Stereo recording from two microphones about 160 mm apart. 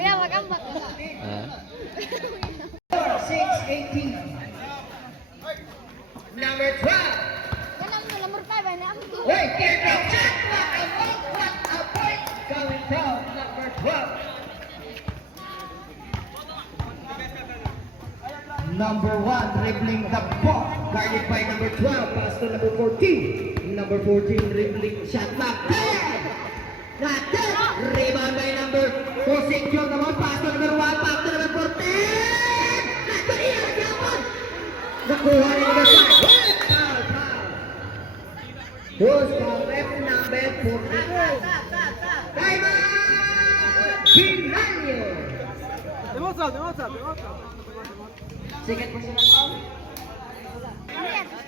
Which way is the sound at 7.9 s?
30° right (ahead or behind).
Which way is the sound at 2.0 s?
60° right (ahead or behind).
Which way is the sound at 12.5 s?
90° left.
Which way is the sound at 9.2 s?
80° left.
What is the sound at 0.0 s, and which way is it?
Chatter, 60° right (ahead or behind).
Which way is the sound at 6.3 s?
90° left.